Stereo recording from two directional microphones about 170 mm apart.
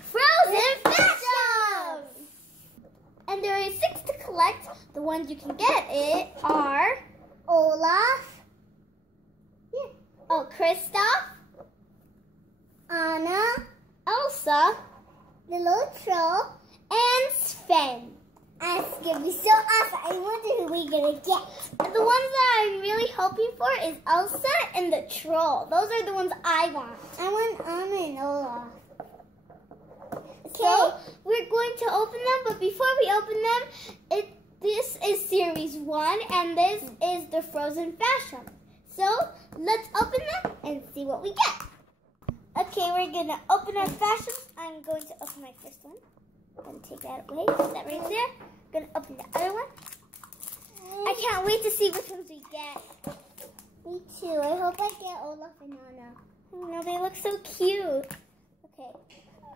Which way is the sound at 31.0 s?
5° left (ahead or behind).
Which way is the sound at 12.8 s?
15° right (ahead or behind).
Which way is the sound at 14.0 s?
5° left (ahead or behind).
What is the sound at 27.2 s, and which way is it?
A child's voice, 20° right (ahead or behind).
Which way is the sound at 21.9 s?
5° left (ahead or behind).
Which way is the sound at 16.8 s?
5° left (ahead or behind).